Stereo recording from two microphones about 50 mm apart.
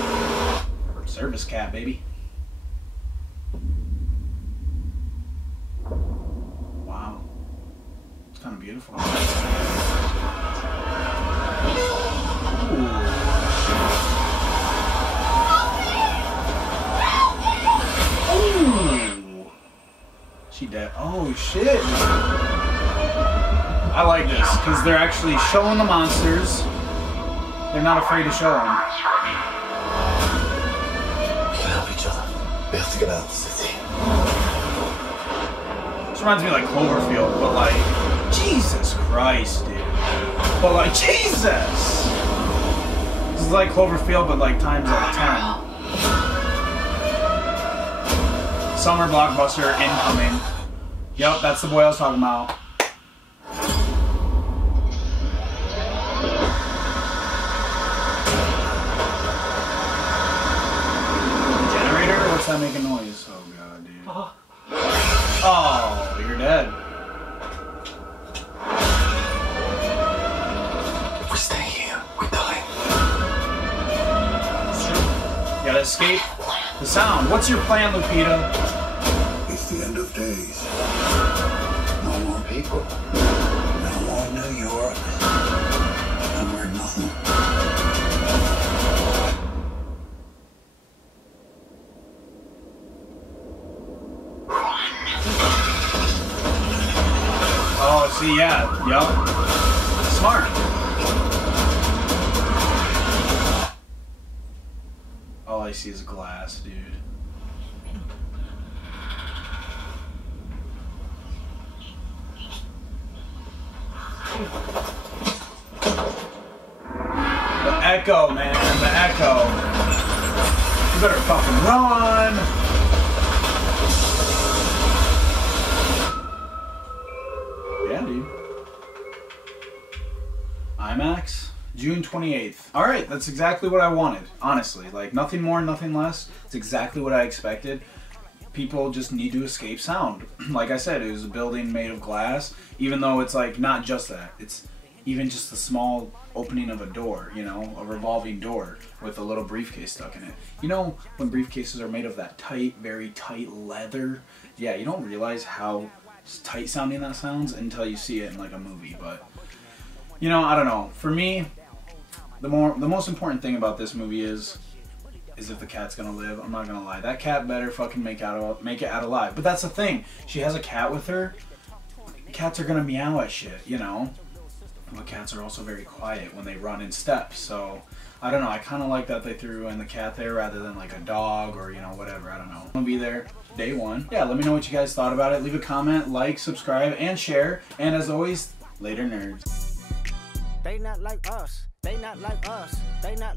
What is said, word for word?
Service cab, baby. Wow. It's kind of beautiful. Ooh. She dead. Oh shit. I like this because they're actually showing the monsters. They're not afraid to show them. We can help each other. We have to get out of the city. This reminds me of like Cloverfield, but like, Jesus Christ, dude. But like, Jesus! This is like Cloverfield, but like times like ten. Summer blockbuster incoming. Yep, that's the boy I was talking about. Generator? What's that making noise? Oh god, dude. Oh, you're dead. If we stay here, we die. You gotta escape the sound. What's your plan, Lupita? It's the end of days. No more people. No more New York. No more nothing. Oh, see, yeah. Yup. Smart. All I see is glass, dude. The echo, man, the echo. You better fucking run. Yeah, dude. IMAX, June twenty-eighth. All right, that's exactly what I wanted, honestly. Like, nothing more, nothing less. It's exactly what I expected. People just need to escape sound. Like I said, it was a building made of glass, even though it's like not just that. It's even just the small opening of a door, you know, a revolving door with a little briefcase stuck in it. You know, when briefcases are made of that tight, very tight leather, yeah, you don't realize how tight sounding that sounds until you see it in like a movie. But, you know, I don't know. For me, the more the most important thing about this movie is is if the cat's gonna live. I'm not gonna lie. That cat better fucking make out make it out alive. But that's the thing. She has a cat with her. Cats are gonna meow at shit, you know? But cats are also very quiet when they run in steps. So, I don't know. I kind of like that they threw in the cat there rather than like a dog or, you know, whatever. I don't know. I'm gonna be there day one. Yeah, let me know what you guys thought about it. Leave a comment, like, subscribe, and share. And as always, later nerds. They not like us. They not like us. They not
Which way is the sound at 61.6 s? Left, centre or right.
Centre.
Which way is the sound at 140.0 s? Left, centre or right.
Centre.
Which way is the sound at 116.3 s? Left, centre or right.
Centre.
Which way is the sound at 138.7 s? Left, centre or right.
Centre.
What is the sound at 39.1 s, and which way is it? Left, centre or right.
Speech, centre.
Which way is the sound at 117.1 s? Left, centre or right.
Centre.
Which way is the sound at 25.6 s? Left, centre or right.
Centre.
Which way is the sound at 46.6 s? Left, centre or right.
Right.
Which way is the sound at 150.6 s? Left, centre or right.
Centre.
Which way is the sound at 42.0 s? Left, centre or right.
Right.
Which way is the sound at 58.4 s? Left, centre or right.
Centre.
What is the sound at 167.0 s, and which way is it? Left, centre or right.
Speech, centre.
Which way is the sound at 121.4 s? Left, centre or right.
Right.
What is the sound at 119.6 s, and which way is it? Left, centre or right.
Vehicle, right.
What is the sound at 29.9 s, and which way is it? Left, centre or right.
Music, right.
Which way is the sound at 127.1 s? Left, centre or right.
Centre.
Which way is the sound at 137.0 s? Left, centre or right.
Centre.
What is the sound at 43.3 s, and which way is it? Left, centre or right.
A man's voice, centre.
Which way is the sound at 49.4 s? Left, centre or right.
Centre.